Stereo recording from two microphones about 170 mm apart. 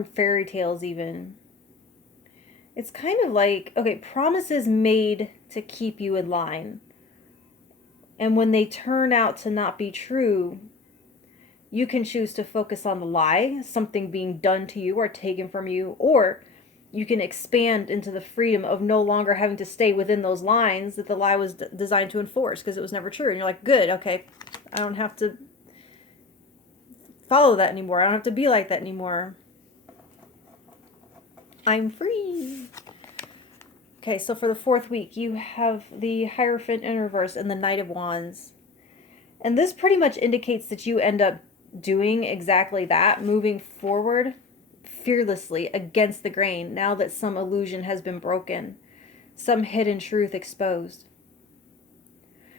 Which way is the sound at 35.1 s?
40° left (ahead or behind).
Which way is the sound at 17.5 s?
40° left (ahead or behind).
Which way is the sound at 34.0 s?
30° left (ahead or behind).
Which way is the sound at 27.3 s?
35° left (ahead or behind).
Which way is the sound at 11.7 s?
40° left (ahead or behind).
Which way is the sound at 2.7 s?
40° left (ahead or behind).